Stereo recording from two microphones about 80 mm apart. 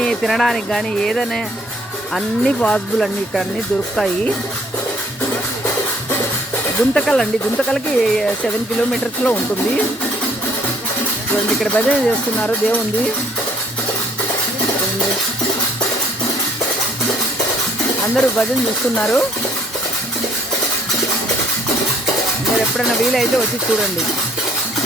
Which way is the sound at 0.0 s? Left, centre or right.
Centre.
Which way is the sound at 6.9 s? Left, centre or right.
Centre.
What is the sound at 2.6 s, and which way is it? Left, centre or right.
Speech, centre.